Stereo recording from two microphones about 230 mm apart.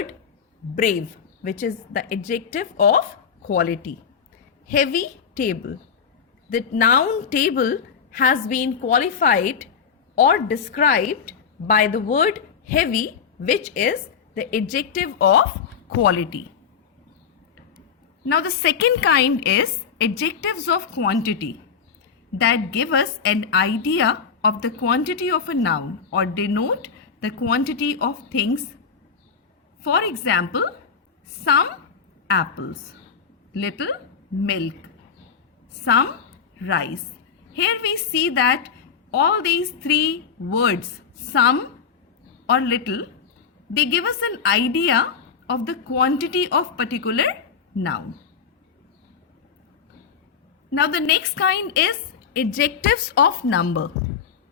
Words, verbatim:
brave, which is the adjective of quality. Heavy table. The noun table has been qualified or described by the word heavy, which is the adjective of quality. Now the second kind is adjectives of quantity that give us an idea of the quantity of a noun or denote the quantity of things. For example, some apples, little milk, some rice. Here we see that all these three words, some or little, they give us an idea of the quantity of particular noun. Now the next kind is adjectives of number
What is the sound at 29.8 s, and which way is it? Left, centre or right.
A woman's voice, left.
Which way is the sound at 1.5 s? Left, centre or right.
Left.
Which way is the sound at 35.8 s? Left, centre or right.
Left.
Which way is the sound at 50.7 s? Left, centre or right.
Left.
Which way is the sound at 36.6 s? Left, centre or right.
Left.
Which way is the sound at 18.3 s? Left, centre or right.
Left.